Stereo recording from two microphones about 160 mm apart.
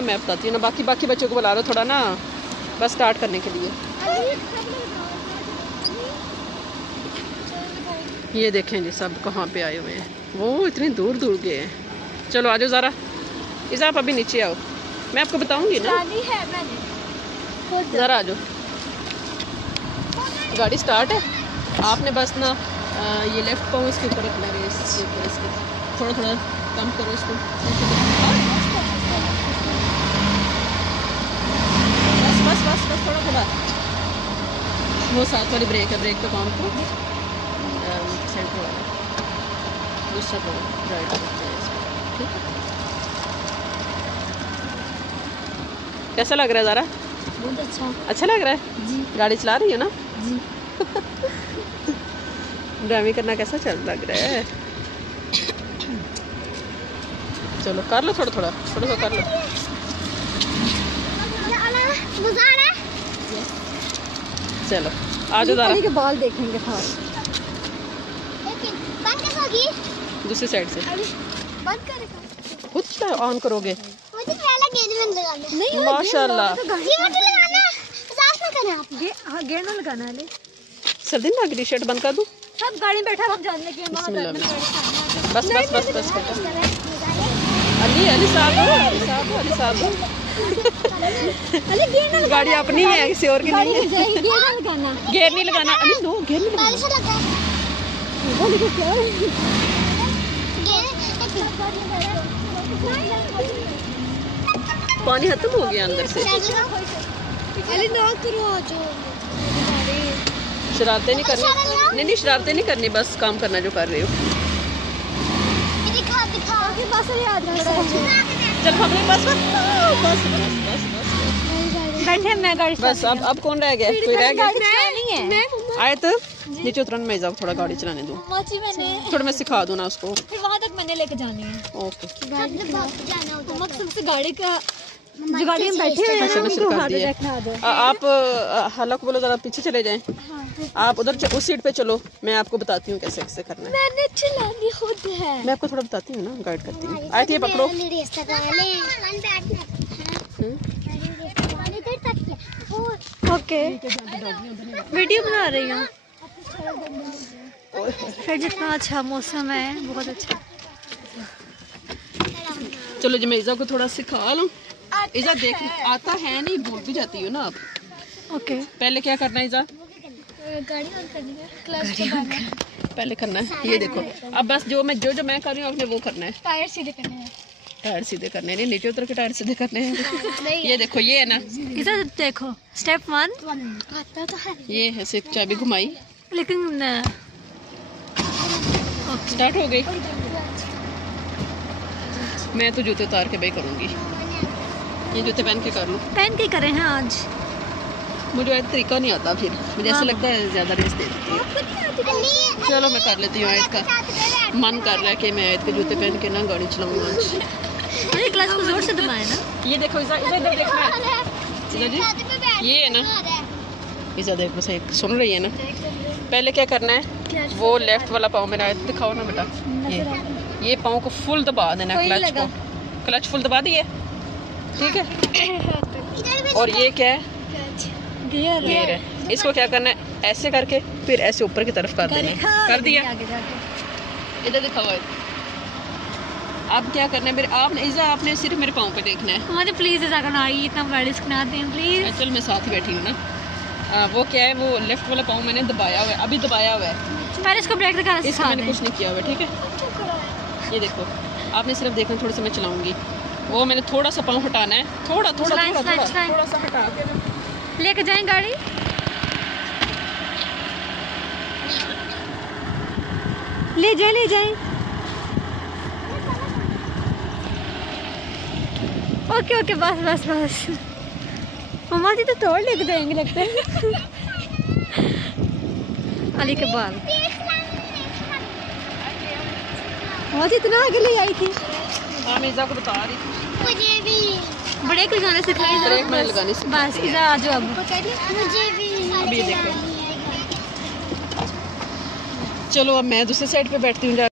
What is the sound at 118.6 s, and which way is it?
Speech, 10° left (ahead or behind).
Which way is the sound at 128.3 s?
30° left (ahead or behind).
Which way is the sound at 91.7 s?
30° right (ahead or behind).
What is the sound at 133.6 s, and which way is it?
Speech, 40° left (ahead or behind).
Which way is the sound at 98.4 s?
25° right (ahead or behind).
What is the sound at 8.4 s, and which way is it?
Speech, 10° left (ahead or behind).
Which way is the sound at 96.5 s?
30° left (ahead or behind).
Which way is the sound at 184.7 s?
70° left (ahead or behind).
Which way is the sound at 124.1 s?
20° left (ahead or behind).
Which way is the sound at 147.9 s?
65° left (ahead or behind).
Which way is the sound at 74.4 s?
30° left (ahead or behind).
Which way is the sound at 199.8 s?
55° left (ahead or behind).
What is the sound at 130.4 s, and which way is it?
Speech, 40° left (ahead or behind).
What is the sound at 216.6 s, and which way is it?
Speech, 25° left (ahead or behind).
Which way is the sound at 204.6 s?
40° left (ahead or behind).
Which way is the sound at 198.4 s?
40° left (ahead or behind).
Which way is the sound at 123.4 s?
35° left (ahead or behind).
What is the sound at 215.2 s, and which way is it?
Speech, 60° left (ahead or behind).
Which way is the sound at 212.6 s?
75° left (ahead or behind).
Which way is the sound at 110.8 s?
10° left (ahead or behind).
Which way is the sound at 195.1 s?
40° left (ahead or behind).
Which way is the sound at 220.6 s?
5° left (ahead or behind).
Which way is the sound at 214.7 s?
35° left (ahead or behind).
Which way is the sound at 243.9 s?
90° left.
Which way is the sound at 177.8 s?
90° left.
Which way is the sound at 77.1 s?
45° left (ahead or behind).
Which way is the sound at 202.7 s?
65° left (ahead or behind).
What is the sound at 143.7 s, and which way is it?
Speech, 55° left (ahead or behind).